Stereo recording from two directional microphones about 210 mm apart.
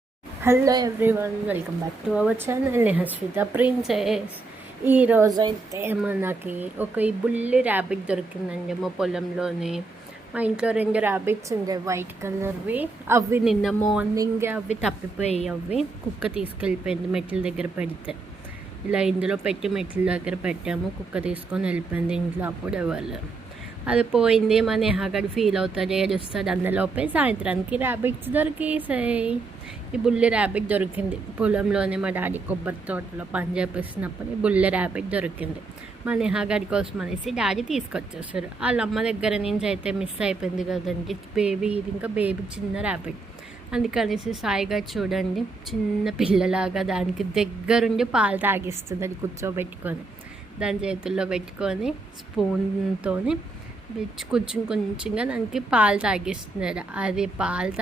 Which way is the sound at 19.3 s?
5° right (ahead or behind).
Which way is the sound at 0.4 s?
15° right (ahead or behind).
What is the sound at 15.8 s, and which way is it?
Speech, 5° right (ahead or behind).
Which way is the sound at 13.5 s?
Centre (ahead or behind).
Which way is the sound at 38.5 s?
5° right (ahead or behind).